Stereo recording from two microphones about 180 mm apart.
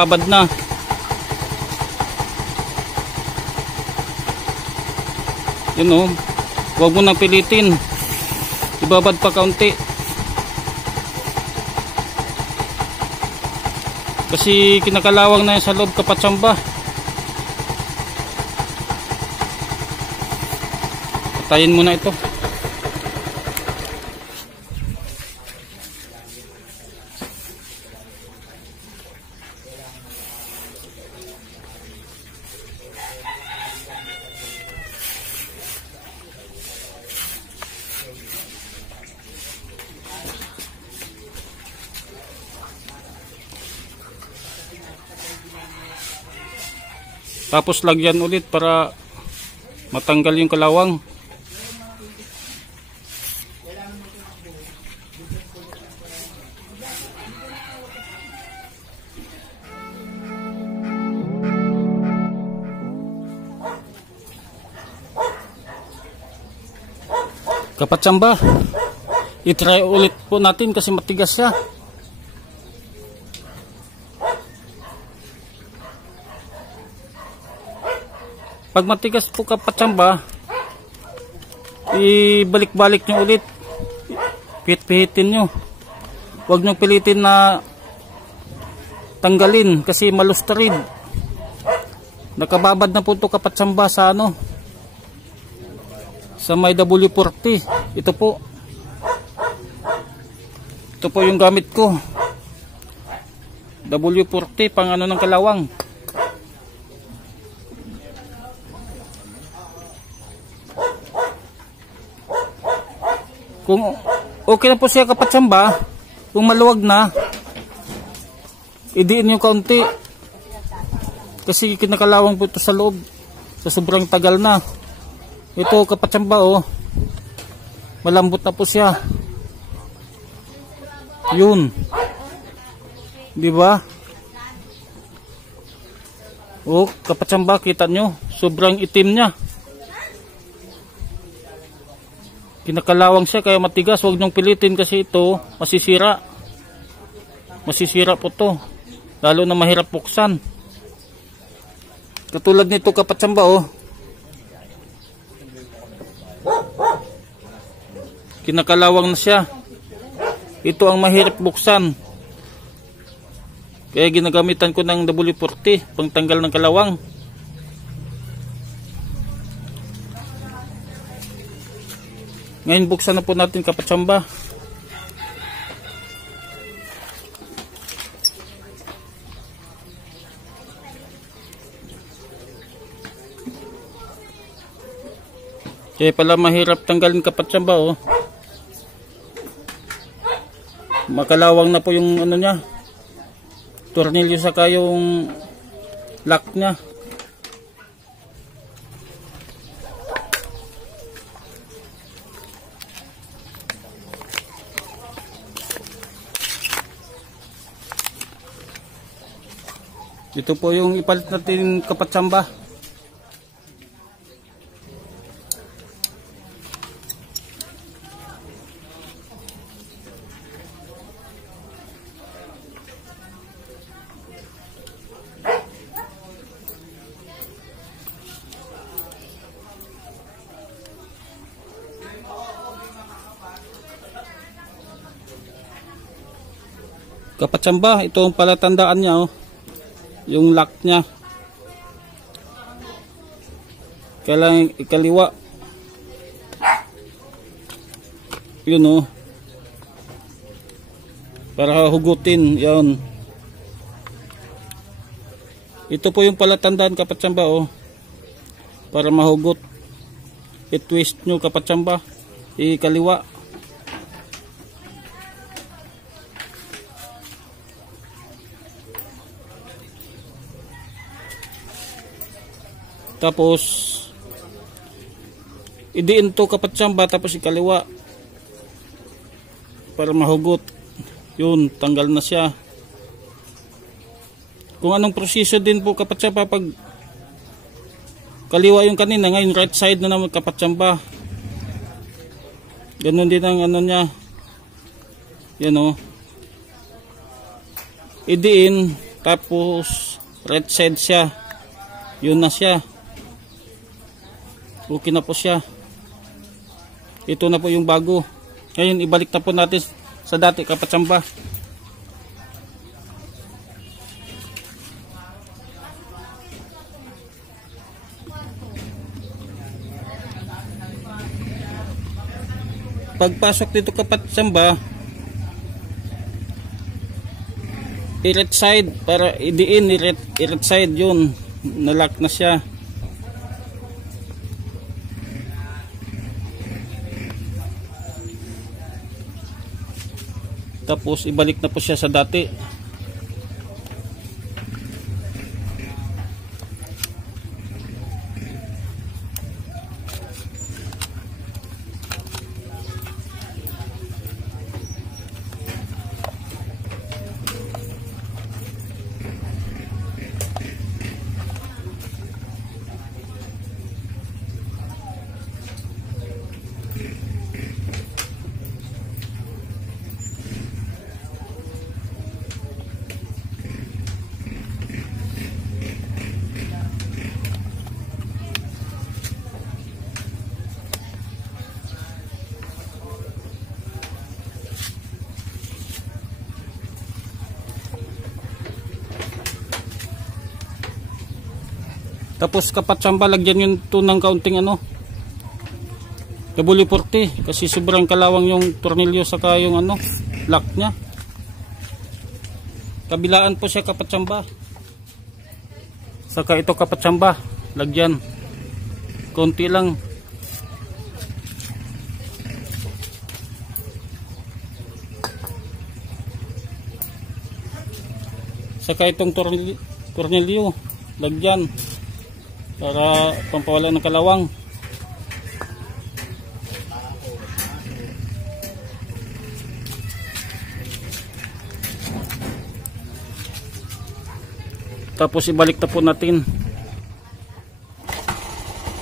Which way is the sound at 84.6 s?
15° left (ahead or behind).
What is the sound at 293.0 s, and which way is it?
A man's voice, 35° right (ahead or behind).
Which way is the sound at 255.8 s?
30° right (ahead or behind).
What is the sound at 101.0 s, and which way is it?
Speech, 5° left (ahead or behind).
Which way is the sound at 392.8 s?
25° right (ahead or behind).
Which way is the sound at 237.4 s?
30° right (ahead or behind).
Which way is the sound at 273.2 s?
30° right (ahead or behind).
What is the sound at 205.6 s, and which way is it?
Bird, centre (ahead or behind).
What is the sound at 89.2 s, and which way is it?
Speech, 15° left (ahead or behind).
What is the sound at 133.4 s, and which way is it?
Speech, 15° left (ahead or behind).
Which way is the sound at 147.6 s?
10° left (ahead or behind).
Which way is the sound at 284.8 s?
35° right (ahead or behind).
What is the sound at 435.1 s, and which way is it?
Speech, 5° left (ahead or behind).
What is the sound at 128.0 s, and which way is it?
Speech, 20° left (ahead or behind).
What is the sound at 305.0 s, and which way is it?
A man's voice, 35° right (ahead or behind).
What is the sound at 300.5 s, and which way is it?
A man's voice, 40° right (ahead or behind).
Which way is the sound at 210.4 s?
20° right (ahead or behind).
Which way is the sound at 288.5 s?
35° right (ahead or behind).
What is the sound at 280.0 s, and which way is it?
A man's voice, 40° right (ahead or behind).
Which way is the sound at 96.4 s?
25° left (ahead or behind).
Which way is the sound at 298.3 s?
35° right (ahead or behind).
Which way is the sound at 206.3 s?
Centre (ahead or behind).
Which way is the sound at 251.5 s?
35° right (ahead or behind).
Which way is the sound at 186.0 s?
5° left (ahead or behind).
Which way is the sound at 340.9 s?
30° right (ahead or behind).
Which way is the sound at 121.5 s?
20° left (ahead or behind).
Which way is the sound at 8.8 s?
5° left (ahead or behind).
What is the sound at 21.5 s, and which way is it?
Speech, centre (ahead or behind).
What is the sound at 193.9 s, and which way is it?
A man's voice, 15° left (ahead or behind).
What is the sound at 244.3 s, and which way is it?
Speech, 30° right (ahead or behind).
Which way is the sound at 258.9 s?
30° right (ahead or behind).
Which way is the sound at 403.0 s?
35° right (ahead or behind).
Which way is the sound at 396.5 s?
30° right (ahead or behind).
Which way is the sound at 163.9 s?
5° left (ahead or behind).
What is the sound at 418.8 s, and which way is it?
Speech, 35° left (ahead or behind).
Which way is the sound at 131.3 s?
15° left (ahead or behind).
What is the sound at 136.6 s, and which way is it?
Speech, 15° left (ahead or behind).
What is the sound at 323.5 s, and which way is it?
Speech, 45° right (ahead or behind).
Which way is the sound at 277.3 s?
35° right (ahead or behind).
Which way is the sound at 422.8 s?
35° left (ahead or behind).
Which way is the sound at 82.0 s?
10° left (ahead or behind).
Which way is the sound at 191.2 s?
15° left (ahead or behind).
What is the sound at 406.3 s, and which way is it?
A man's voice, 15° left (ahead or behind).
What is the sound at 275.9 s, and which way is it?
Speech, 35° right (ahead or behind).